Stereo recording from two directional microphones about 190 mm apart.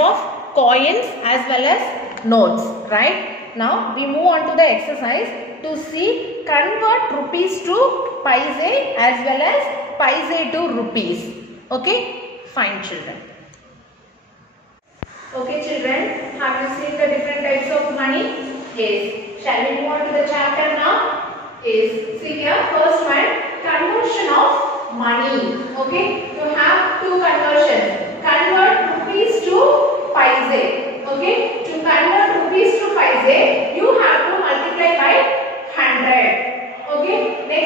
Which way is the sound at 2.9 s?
15° left (ahead or behind).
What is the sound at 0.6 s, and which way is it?
A woman's voice, 35° left (ahead or behind).